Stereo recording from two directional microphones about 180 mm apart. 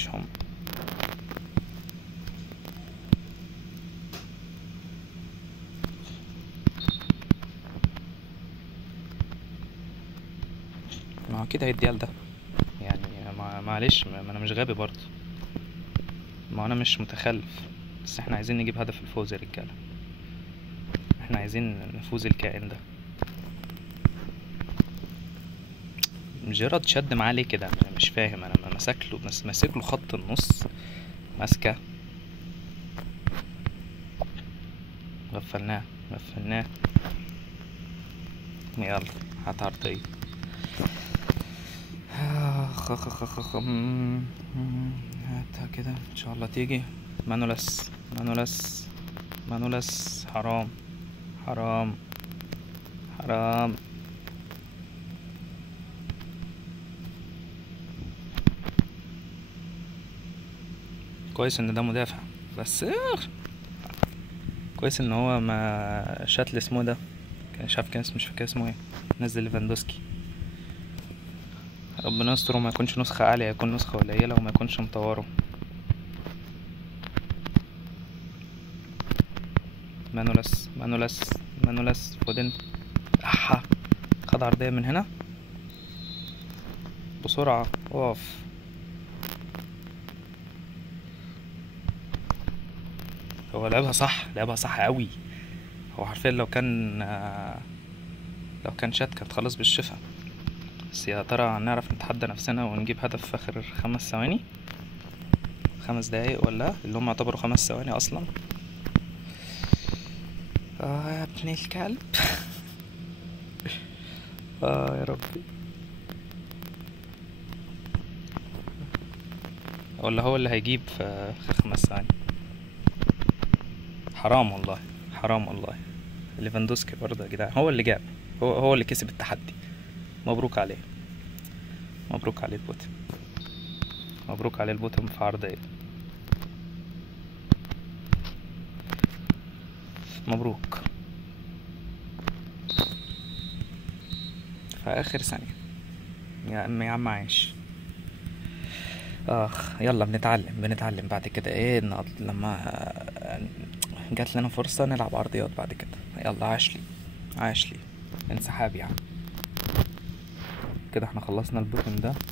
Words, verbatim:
هم. ما هو كده هيديها لده يعني، معلش ما انا مش غبي برضه، ما انا مش متخلف، بس احنا عايزين نجيب هدف الفوز يا رجاله، احنا عايزين نفوز الكائن ده. جيرارد شد معاه ليه كده؟ انا مش فاهم، انا ماسك له ماسك له خط النص ماسكه. غفلناه غفلناه يلا هات عرضيه. اخ اخ اخ اخ هاتها كده ان شاء الله تيجي. مانولاس مانولاس مانولاس حرام حرام حرام. كويس ان ده مدافع، بس كويس ان هو ما شات اسمه ده، كان شاف كان اسمه مش فاكر اسمه ايه، نزل ليفاندوسكي. ربنا يستر وما يكونش نسخة عالية، يكون نسخة قليلة وما يكونش مطوره. مانولاس مانولاس مانولاس فودن احا خد عرضية من هنا بسرعة اقف. هو لعبها صح، لعبها صح قوي. هو حرفيا لو كان لو كان شات كانت خلاص بالشفا. بس يا ترى هنعرف نتحدى نفسنا ونجيب هدف في اخر خمس ثواني خمس دقايق ولا اللي هم يعتبروا خمس ثواني اصلا. اه يا ابن الكلب اه يا ربي. ولا هو اللي هيجيب في اخر خمس ثواني. حرام والله حرام والله. ليفاندوسكي برضه يا جدعان هو اللي جاب، هو هو اللي كسب التحدي. مبروك عليه مبروك عليه البوتن مبروك عليه البوتن في عرضية. مبروك في اخر ثانية يا عم يا عم عايش. اخ يلا بنتعلم بنتعلم بعد كده ايه لما جات لنا فرصة نلعب عرضيات بعد كده. يلا عاش لي عاش لي انسحاب يعني. كده احنا خلصنا البوتن ده.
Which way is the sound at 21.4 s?
5° left (ahead or behind).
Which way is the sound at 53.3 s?
5° left (ahead or behind).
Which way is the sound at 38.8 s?
5° left (ahead or behind).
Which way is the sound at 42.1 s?
5° left (ahead or behind).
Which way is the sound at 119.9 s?
5° left (ahead or behind).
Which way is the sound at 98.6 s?
Centre (ahead or behind).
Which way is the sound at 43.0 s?
25° left (ahead or behind).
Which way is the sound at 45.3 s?
10° left (ahead or behind).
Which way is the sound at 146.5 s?
5° right (ahead or behind).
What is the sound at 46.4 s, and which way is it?
Speech, 5° left (ahead or behind).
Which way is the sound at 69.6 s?
10° left (ahead or behind).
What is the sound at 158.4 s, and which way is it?
Speech, 10° left (ahead or behind).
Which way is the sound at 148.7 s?
5° left (ahead or behind).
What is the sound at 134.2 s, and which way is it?
Speech, 10° left (ahead or behind).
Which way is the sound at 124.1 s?
10° left (ahead or behind).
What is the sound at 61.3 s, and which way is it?
Speech, centre (ahead or behind).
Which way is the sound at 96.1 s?
Centre (ahead or behind).